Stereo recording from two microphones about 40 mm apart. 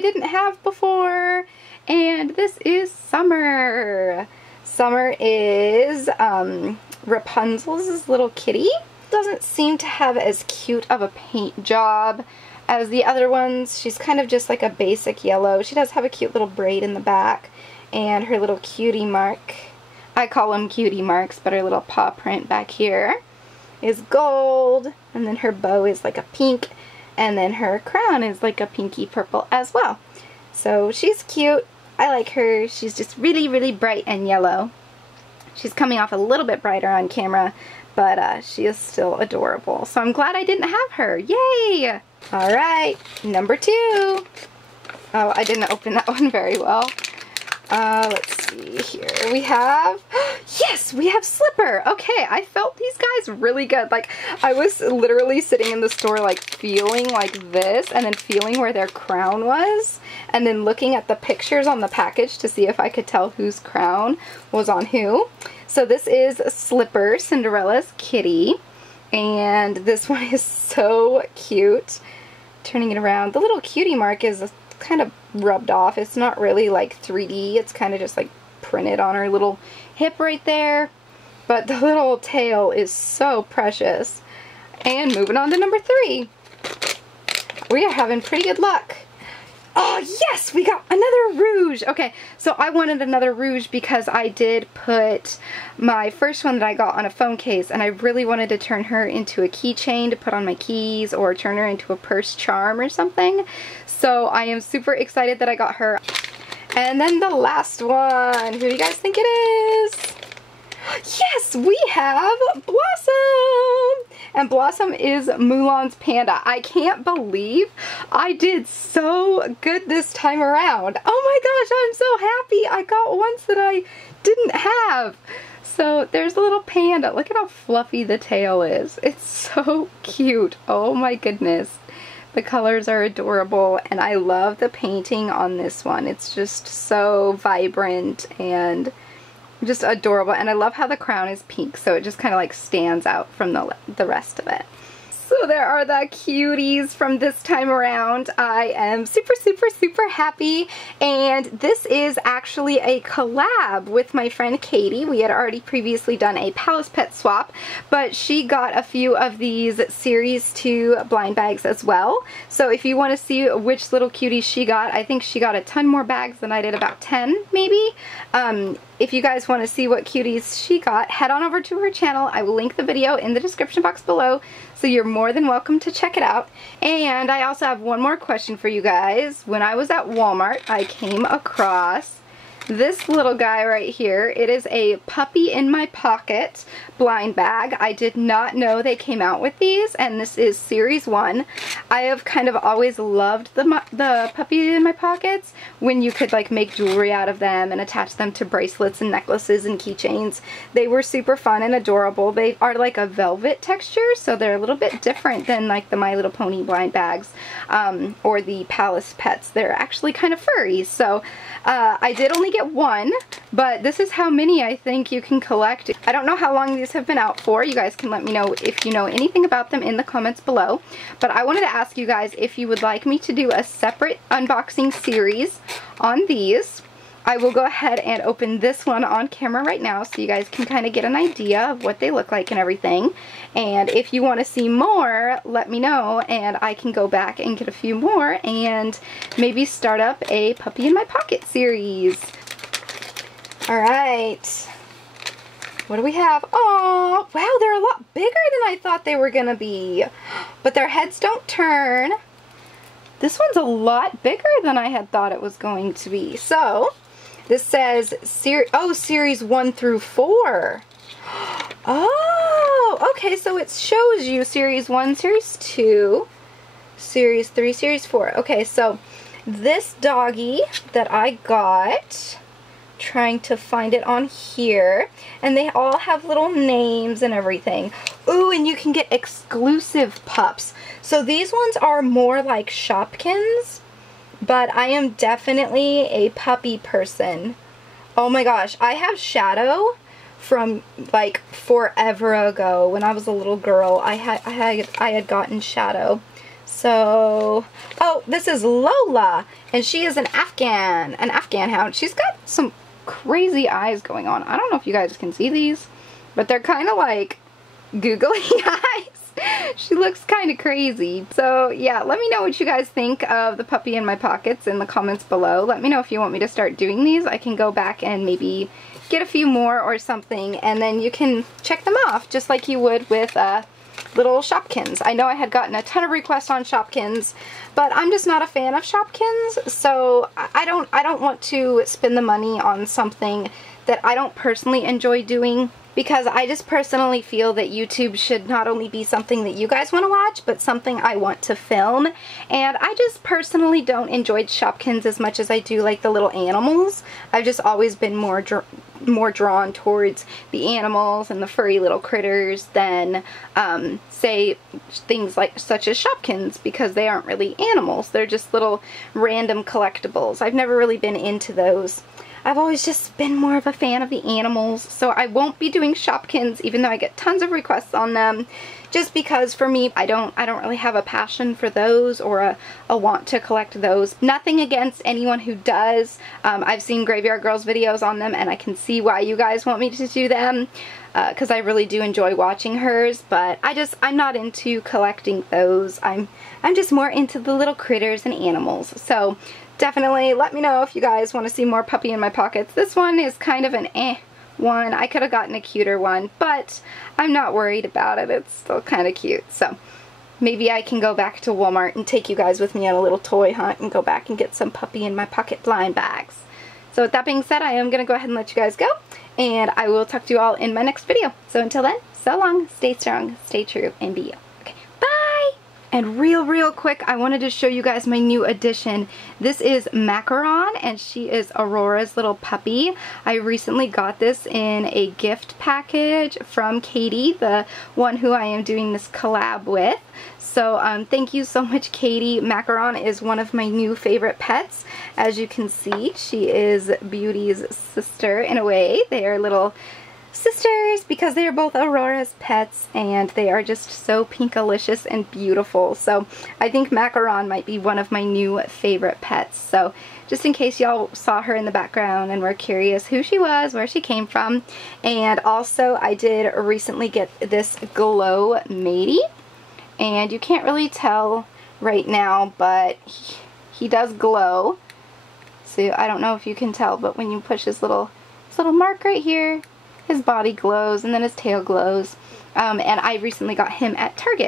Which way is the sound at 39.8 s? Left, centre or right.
Left.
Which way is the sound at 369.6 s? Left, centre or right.
Left.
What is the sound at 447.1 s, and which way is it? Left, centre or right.
Speech, left.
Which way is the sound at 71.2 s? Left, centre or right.
Centre.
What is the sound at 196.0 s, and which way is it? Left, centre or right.
Speech, centre.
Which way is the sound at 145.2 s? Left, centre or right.
Left.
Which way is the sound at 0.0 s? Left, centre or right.
Centre.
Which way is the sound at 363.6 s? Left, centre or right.
Left.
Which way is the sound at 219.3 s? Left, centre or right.
Left.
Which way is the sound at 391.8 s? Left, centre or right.
Left.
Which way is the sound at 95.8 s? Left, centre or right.
Left.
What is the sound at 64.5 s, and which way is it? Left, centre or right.
Speech, centre.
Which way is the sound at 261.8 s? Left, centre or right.
Centre.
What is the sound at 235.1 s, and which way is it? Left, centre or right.
Speech, left.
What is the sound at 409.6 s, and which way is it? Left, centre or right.
Speech, left.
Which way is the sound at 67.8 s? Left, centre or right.
Left.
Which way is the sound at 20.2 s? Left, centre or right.
Left.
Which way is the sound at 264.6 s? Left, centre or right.
Left.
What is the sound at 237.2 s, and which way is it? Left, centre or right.
Speech, left.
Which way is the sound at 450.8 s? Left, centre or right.
Left.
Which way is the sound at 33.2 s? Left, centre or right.
Left.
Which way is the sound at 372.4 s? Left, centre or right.
Left.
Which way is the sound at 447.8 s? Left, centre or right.
Left.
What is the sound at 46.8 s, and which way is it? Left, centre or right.
Typewriter, centre.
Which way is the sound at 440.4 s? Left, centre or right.
Left.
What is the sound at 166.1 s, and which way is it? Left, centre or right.
Speech, left.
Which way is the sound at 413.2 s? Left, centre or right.
Left.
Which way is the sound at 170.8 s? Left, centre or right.
Left.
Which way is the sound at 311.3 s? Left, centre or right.
Left.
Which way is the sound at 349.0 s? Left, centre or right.
Left.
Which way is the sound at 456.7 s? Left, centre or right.
Left.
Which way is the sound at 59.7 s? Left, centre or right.
Left.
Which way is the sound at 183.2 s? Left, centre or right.
Left.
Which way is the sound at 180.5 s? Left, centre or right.
Centre.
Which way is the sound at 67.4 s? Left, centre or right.
Left.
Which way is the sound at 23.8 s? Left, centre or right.
Left.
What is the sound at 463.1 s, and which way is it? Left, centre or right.
Speech, left.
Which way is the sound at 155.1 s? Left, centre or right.
Left.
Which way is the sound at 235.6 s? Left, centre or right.
Left.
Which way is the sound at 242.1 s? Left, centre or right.
Centre.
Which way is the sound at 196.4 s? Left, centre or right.
Left.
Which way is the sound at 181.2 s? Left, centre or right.
Left.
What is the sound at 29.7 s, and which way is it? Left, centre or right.
Speech, left.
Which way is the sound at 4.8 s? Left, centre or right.
Centre.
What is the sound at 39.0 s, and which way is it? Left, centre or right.
Speech, left.